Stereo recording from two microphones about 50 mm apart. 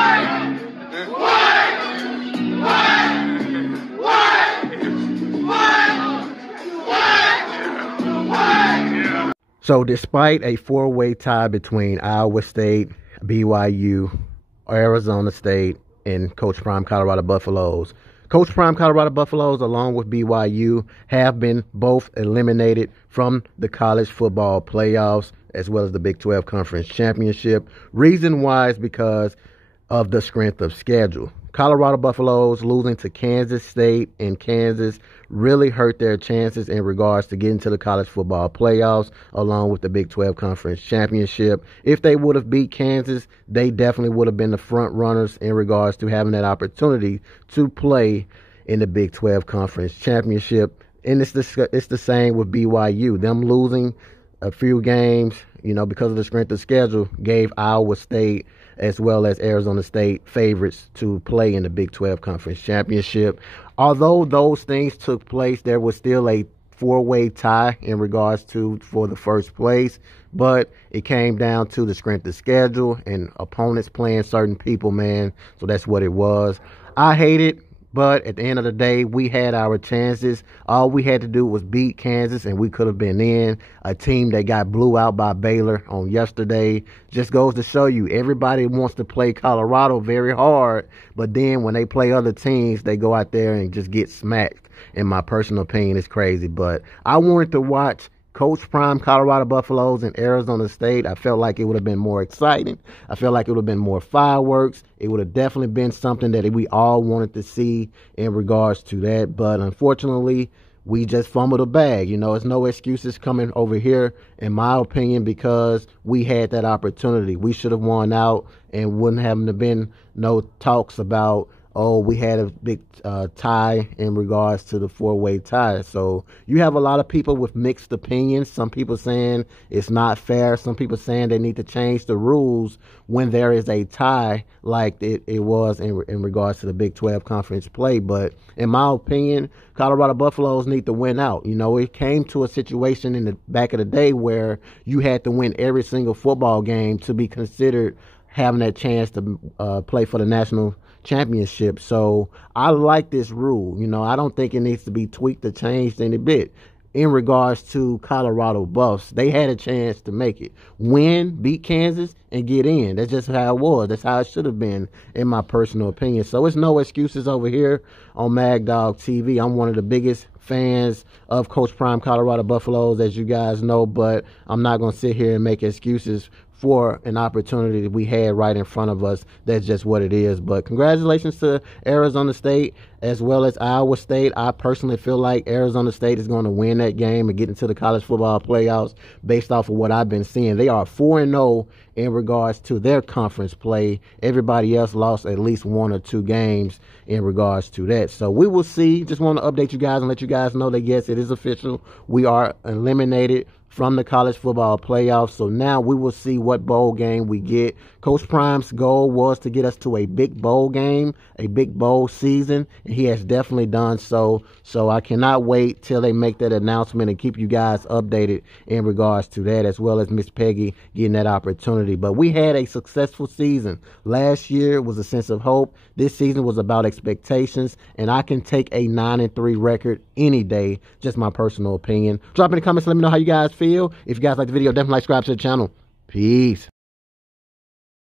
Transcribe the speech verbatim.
So despite a four-way tie between Iowa State, B Y U, Arizona State, and Coach Prime Colorado Buffaloes, Coach Prime Colorado Buffaloes, along with B Y U, have been both eliminated from the college football playoffs as well as the Big twelve Conference Championship. Reason why is because of the strength of schedule. Colorado Buffaloes losing to Kansas State and Kansas really hurt their chances in regards to getting to the college football playoffs along with the Big twelve Conference Championship. If they would have beat Kansas, they definitely would have been the front runners in regards to having that opportunity to play in the Big twelve Conference Championship. And it's the, it's the same with B Y U. Them losing a few games, you know, because of the strength of schedule, gave Iowa State as well as Arizona State favorites to play in the Big twelve Conference Championship. Although those things took place, there was still a four-way tie in regards to for the first place, but it came down to the strength of schedule and opponents playing certain people, man. So that's what it was. I hate it. But at the end of the day, we had our chances. All we had to do was beat Kansas, and we could have been in. A team that got blew out by Baylor on yesterday. Just goes to show you, everybody wants to play Colorado very hard, but then when they play other teams, they go out there and just get smacked. In my personal opinion, it's crazy. But I wanted to watch Coach Prime Colorado Buffaloes and Arizona State. I felt like it would have been more exciting. I felt like it would have been more fireworks. It would have definitely been something that we all wanted to see in regards to that. But unfortunately, we just fumbled a bag. You know, it's no excuses coming over here, in my opinion, because we had that opportunity. We should have won out and wouldn't have been no talks about, oh, we had a big uh, tie in regards to the four-way tie. So you have a lot of people with mixed opinions. Some people saying it's not fair. Some people saying they need to change the rules when there is a tie like it, it was in, in regards to the Big twelve Conference play. But in my opinion, Colorado Buffaloes need to win out. You know, it came to a situation in the back of the day where you had to win every single football game to be considered having that chance to uh, play for the national championship. So I like this rule. You know, I don't think it needs to be tweaked or changed any bit. In regards to Colorado Buffs, they had a chance to make it. Win, beat Kansas, and get in. That's just how it was. That's how it should have been, in my personal opinion. So it's no excuses over here on Mag Dog T V. I'm one of the biggest fans of Coach Prime Colorado Buffaloes, as you guys know, but I'm not going to sit here and make excuses for an opportunity that we had right in front of us. That's just what it is. But congratulations to Arizona State as well as Iowa State. I personally feel like Arizona State is going to win that game and get into the college football playoffs based off of what I've been seeing. They are four and oh in regards to their conference play. Everybody else lost at least one or two games in regards to that. So we will see. Just want to update you guys and let you guys know that, yes, it is official. We are eliminated from the college football playoffs. So now we will see what bowl game we get. Coach Prime's goal was to get us to a big bowl game, a big bowl season, and he has definitely done so. So I cannot wait till they make that announcement and keep you guys updated in regards to that, as well as Miss Peggy getting that opportunity. But we had a successful season. Last year was a sense of hope. This season was about expectations, and I can take a nine and three record any day. Just my personal opinion. Drop in the comments, let me know how you guys feel. If you guys like the video, definitely like, subscribe to the channel. Peace.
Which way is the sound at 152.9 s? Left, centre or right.
Left.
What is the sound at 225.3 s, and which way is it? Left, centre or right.
Speech, left.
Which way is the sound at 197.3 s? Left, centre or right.
Left.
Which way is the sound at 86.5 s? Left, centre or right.
Left.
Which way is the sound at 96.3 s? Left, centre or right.
Left.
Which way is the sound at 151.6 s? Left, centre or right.
Left.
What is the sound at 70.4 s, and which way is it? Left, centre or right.
Speech, left.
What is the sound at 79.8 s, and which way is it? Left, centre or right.
Speech, left.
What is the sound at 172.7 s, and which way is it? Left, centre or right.
Speech, left.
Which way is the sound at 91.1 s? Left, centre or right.
Left.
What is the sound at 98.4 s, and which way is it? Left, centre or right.
A man's voice, left.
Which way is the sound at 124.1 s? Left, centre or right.
Left.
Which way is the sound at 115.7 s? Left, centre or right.
Left.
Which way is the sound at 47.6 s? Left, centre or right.
Left.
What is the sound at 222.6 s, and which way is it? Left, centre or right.
Speech, left.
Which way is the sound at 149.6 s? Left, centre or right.
Left.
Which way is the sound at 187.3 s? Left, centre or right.
Left.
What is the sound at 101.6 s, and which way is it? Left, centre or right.
Speech, left.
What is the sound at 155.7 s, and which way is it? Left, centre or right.
Speech, left.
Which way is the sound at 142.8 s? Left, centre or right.
Centre.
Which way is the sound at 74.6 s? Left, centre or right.
Left.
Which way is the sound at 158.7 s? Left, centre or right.
Left.